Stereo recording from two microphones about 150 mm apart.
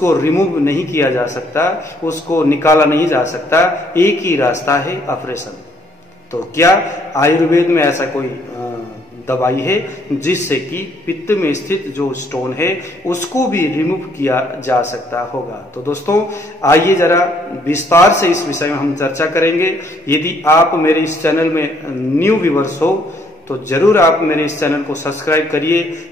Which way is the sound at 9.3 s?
15° left (ahead or behind).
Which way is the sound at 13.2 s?
15° left (ahead or behind).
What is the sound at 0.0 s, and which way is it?
A man's voice, 15° left (ahead or behind).